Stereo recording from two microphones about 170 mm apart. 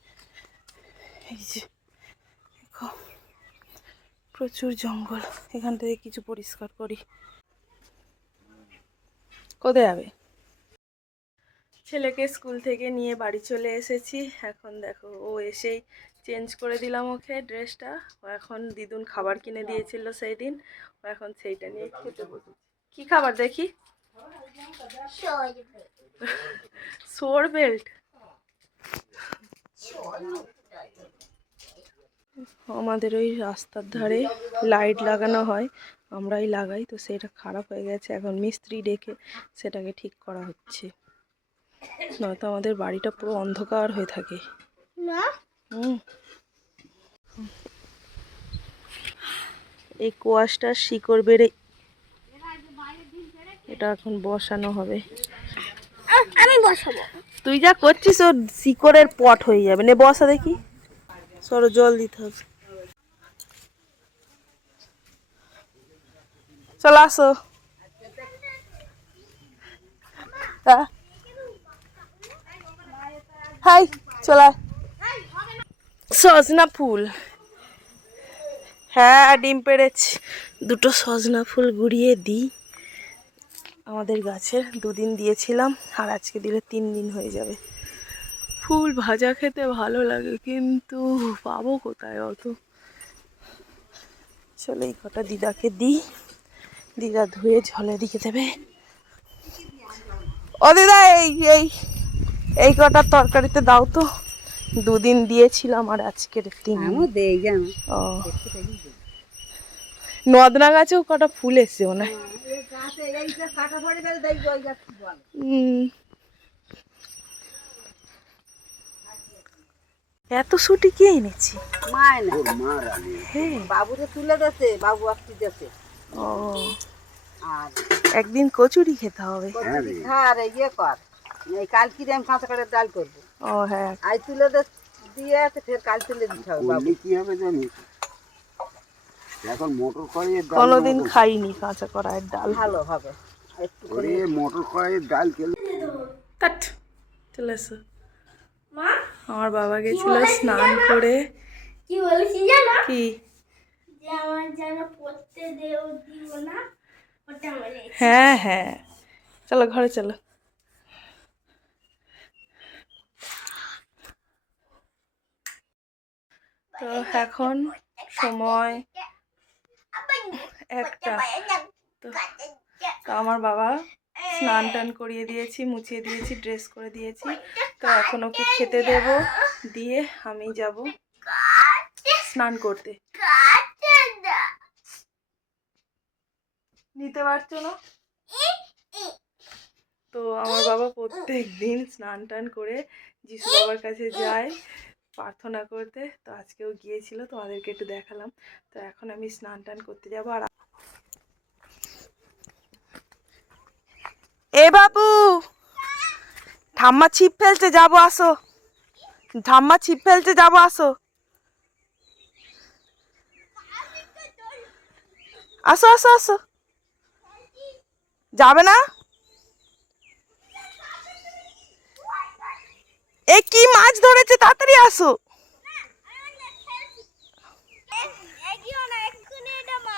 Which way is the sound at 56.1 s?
60° right (ahead or behind).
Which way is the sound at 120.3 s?
Centre (ahead or behind).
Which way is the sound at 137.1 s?
5° right (ahead or behind).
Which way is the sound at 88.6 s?
5° right (ahead or behind).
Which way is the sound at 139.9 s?
15° right (ahead or behind).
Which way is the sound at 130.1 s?
35° left (ahead or behind).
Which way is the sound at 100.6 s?
20° right (ahead or behind).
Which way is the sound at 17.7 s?
25° left (ahead or behind).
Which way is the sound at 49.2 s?
55° right (ahead or behind).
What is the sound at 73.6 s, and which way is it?
A child's voice, 20° right (ahead or behind).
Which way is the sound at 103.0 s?
Centre (ahead or behind).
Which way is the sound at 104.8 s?
20° right (ahead or behind).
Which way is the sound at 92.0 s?
5° right (ahead or behind).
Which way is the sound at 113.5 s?
45° left (ahead or behind).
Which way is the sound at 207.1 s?
20° right (ahead or behind).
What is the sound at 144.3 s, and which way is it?
Speech, 10° right (ahead or behind).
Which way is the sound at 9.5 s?
10° right (ahead or behind).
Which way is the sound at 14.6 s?
20° left (ahead or behind).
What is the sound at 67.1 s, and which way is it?
Speech, 5° right (ahead or behind).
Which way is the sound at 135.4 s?
50° left (ahead or behind).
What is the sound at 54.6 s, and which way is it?
Speech, 15° left (ahead or behind).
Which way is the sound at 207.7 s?
Centre (ahead or behind).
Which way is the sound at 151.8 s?
20° right (ahead or behind).